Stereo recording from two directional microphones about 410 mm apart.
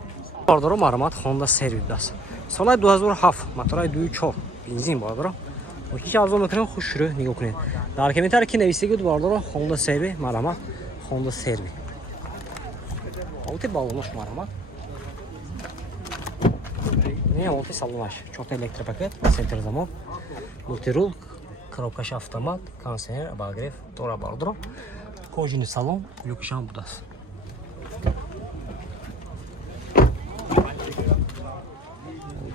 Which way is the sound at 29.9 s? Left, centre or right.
Left.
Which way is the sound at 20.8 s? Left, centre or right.
Centre.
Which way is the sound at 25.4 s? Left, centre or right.
Centre.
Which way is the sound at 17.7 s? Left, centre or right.
Centre.